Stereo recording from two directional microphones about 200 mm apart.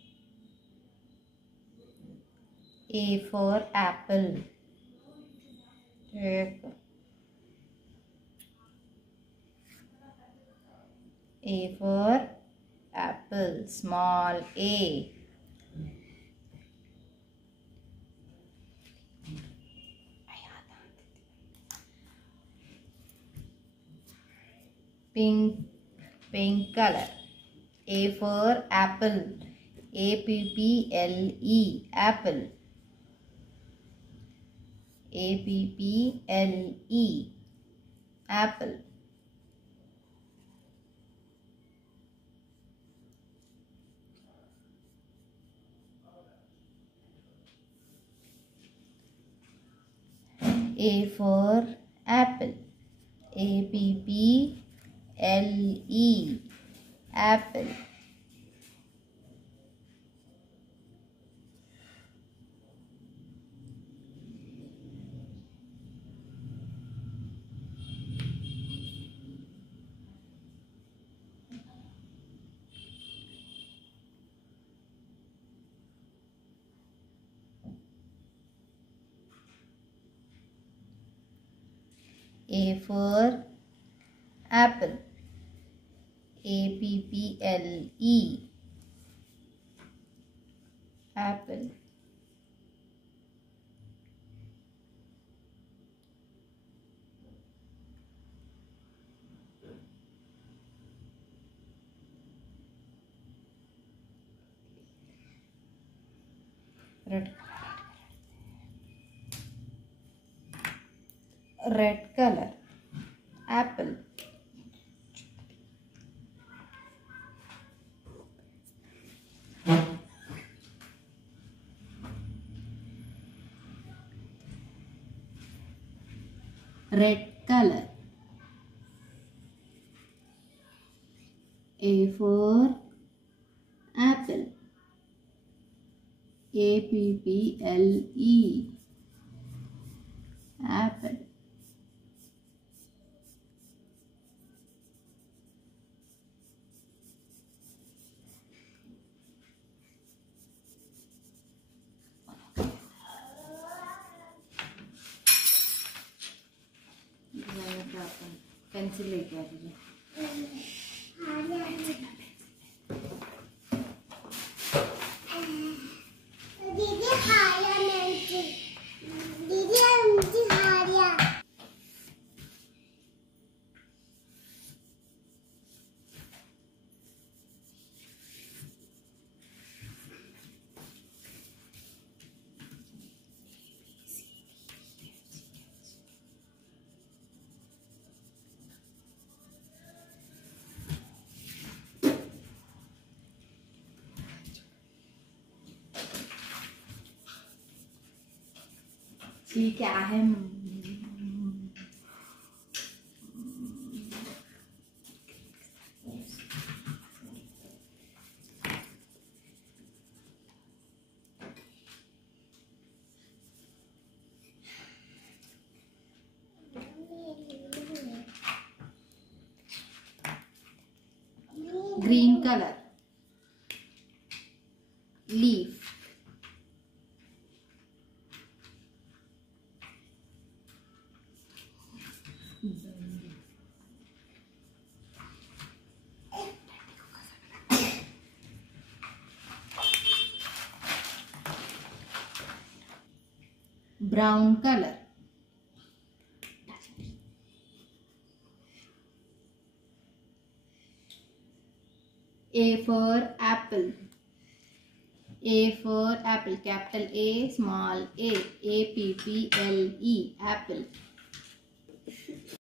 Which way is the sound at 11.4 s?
10° right (ahead or behind).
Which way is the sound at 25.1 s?
15° right (ahead or behind).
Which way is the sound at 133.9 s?
20° right (ahead or behind).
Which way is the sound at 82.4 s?
20° right (ahead or behind).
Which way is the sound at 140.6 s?
20° right (ahead or behind).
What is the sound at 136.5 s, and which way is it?
Speech, 20° right (ahead or behind).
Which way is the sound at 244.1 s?
25° right (ahead or behind).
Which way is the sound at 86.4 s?
20° right (ahead or behind).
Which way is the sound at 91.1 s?
10° right (ahead or behind).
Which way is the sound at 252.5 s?
25° right (ahead or behind).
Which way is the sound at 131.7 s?
20° right (ahead or behind).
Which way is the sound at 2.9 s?
10° right (ahead or behind).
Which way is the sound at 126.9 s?
20° right (ahead or behind).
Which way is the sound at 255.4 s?
25° right (ahead or behind).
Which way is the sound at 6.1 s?
10° right (ahead or behind).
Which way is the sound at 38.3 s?
15° right (ahead or behind).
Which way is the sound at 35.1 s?
15° right (ahead or behind).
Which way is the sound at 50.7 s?
20° right (ahead or behind).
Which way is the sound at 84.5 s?
20° right (ahead or behind).